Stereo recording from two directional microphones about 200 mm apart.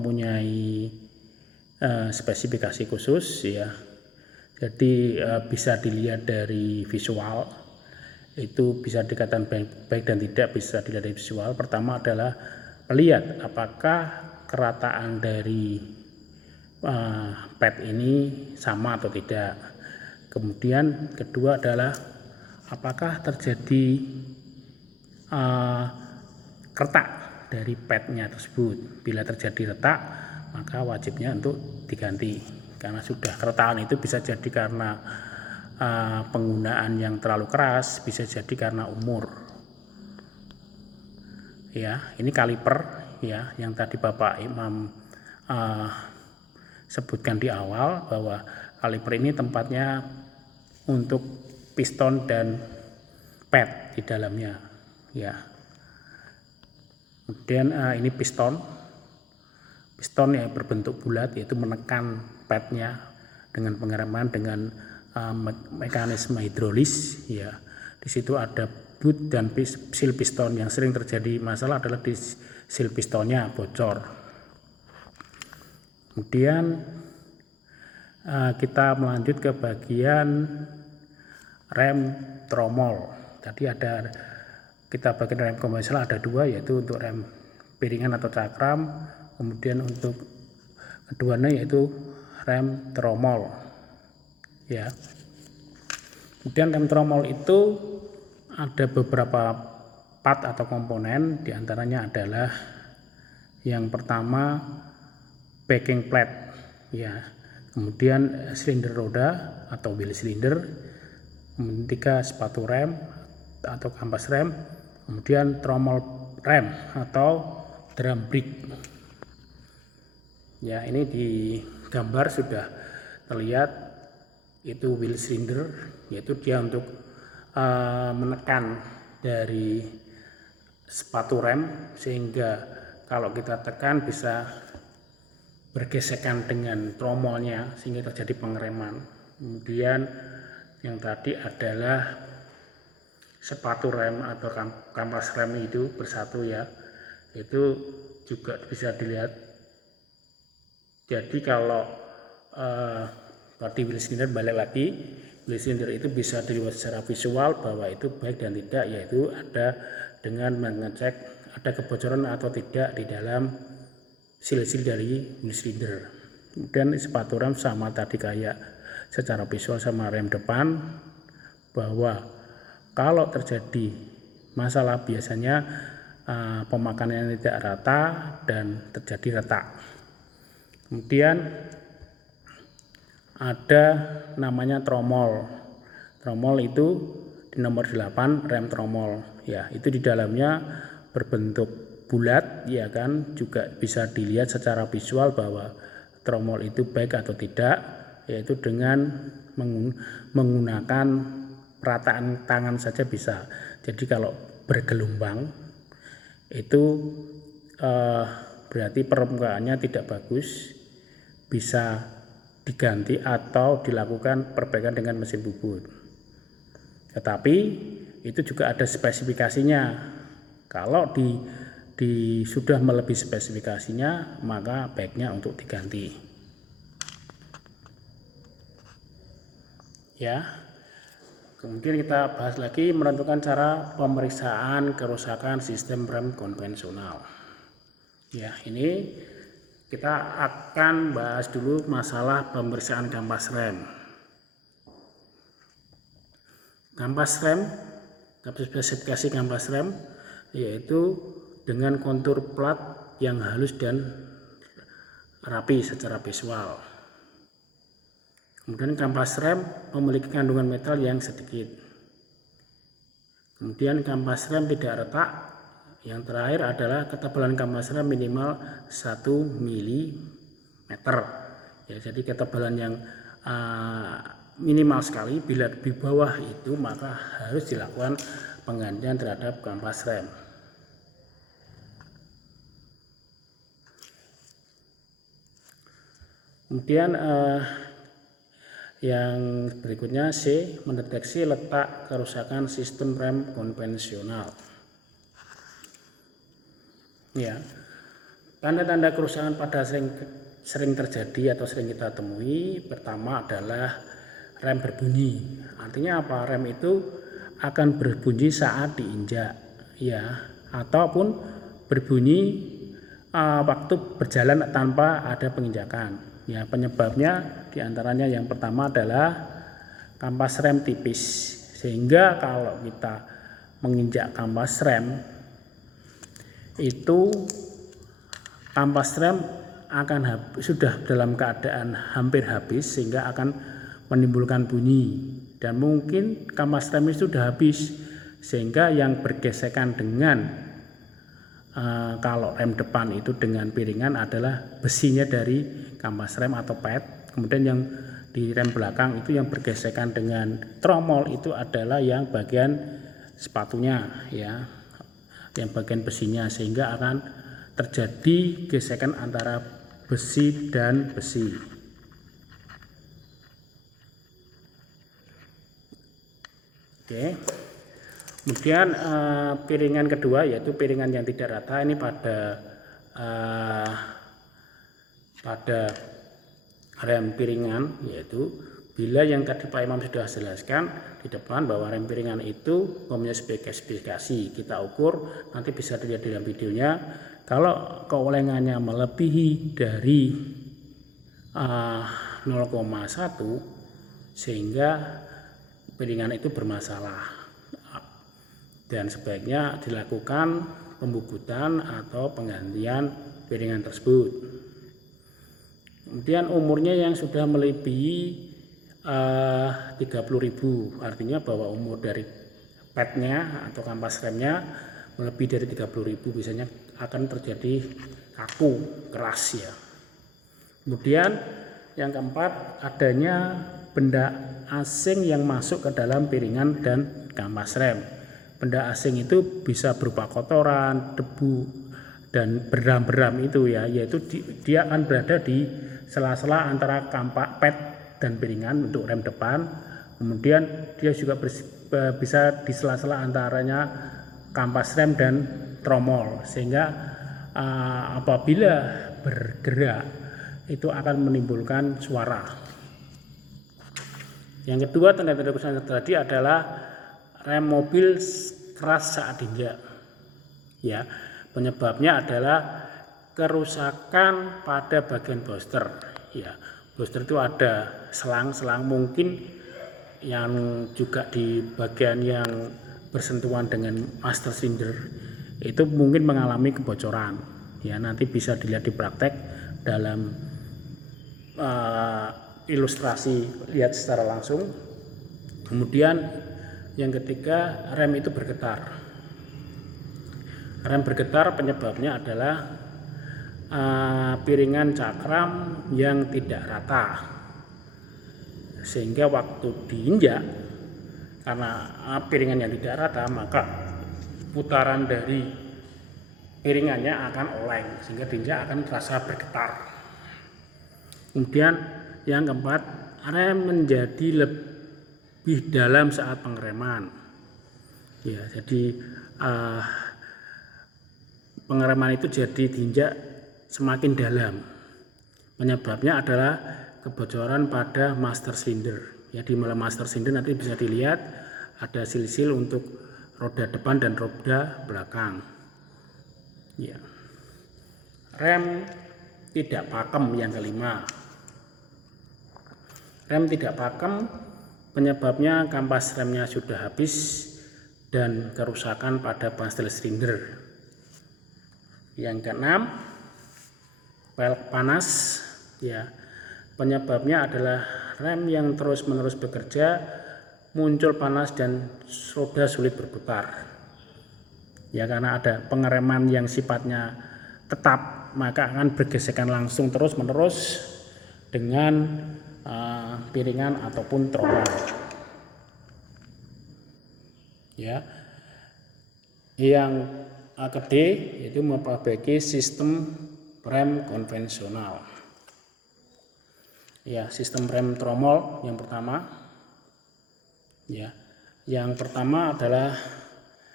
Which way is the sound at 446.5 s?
30° right (ahead or behind).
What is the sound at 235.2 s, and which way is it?
Speech, 35° right (ahead or behind).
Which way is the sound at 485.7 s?
25° right (ahead or behind).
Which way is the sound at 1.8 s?
25° right (ahead or behind).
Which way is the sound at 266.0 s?
25° right (ahead or behind).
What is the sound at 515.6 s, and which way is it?
Speech, 25° right (ahead or behind).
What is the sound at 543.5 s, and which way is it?
Speech, 20° right (ahead or behind).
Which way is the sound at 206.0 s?
25° right (ahead or behind).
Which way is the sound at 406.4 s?
25° right (ahead or behind).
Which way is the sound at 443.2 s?
25° right (ahead or behind).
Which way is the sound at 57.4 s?
20° right (ahead or behind).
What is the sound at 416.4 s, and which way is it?
A man's voice, 25° right (ahead or behind).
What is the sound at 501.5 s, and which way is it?
Speech, 20° right (ahead or behind).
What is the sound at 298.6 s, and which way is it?
A man's voice, 20° right (ahead or behind).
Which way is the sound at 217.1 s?
25° right (ahead or behind).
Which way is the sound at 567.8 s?
25° right (ahead or behind).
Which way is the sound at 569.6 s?
45° right (ahead or behind).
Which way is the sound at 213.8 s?
25° right (ahead or behind).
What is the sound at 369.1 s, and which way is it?
A man's voice, 25° right (ahead or behind).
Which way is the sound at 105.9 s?
20° right (ahead or behind).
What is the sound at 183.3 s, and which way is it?
A man's voice, 25° right (ahead or behind).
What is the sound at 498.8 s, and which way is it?
A man's voice, 30° right (ahead or behind).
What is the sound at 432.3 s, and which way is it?
A man's voice, 25° right (ahead or behind).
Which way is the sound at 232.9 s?
20° right (ahead or behind).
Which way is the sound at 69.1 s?
25° right (ahead or behind).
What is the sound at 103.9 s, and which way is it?
Speech, 20° right (ahead or behind).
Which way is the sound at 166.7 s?
25° right (ahead or behind).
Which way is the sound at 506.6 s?
15° right (ahead or behind).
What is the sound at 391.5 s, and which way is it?
Speech, 25° right (ahead or behind).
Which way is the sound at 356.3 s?
20° right (ahead or behind).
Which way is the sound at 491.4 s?
25° right (ahead or behind).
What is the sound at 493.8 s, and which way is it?
A man's voice, 25° right (ahead or behind).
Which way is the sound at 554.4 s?
25° right (ahead or behind).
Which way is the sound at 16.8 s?
25° right (ahead or behind).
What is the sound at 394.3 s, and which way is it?
Speech, 30° right (ahead or behind).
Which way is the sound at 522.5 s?
25° right (ahead or behind).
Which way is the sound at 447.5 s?
30° right (ahead or behind).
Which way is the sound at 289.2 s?
25° right (ahead or behind).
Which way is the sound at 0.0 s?
20° right (ahead or behind).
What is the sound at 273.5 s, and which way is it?
A man's voice, 20° right (ahead or behind).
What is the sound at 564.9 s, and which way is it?
Speech, 20° right (ahead or behind).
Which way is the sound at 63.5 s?
20° right (ahead or behind).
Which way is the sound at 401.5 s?
25° right (ahead or behind).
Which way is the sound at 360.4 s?
20° right (ahead or behind).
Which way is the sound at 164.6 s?
30° right (ahead or behind).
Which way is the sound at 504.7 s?
20° right (ahead or behind).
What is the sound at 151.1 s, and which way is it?
A man's voice, 20° right (ahead or behind).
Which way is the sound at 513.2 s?
25° right (ahead or behind).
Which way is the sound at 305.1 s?
25° right (ahead or behind).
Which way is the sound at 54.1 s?
25° right (ahead or behind).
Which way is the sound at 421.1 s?
25° right (ahead or behind).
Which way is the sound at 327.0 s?
25° right (ahead or behind).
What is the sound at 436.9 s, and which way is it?
A man's voice, 25° right (ahead or behind).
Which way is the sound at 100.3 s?
20° right (ahead or behind).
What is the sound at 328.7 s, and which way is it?
A man's voice, 20° right (ahead or behind).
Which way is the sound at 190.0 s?
25° right (ahead or behind).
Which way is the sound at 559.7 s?
20° right (ahead or behind).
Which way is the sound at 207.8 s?
25° right (ahead or behind).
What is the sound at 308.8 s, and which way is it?
A man's voice, 25° right (ahead or behind).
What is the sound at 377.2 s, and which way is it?
A man's voice, 25° right (ahead or behind).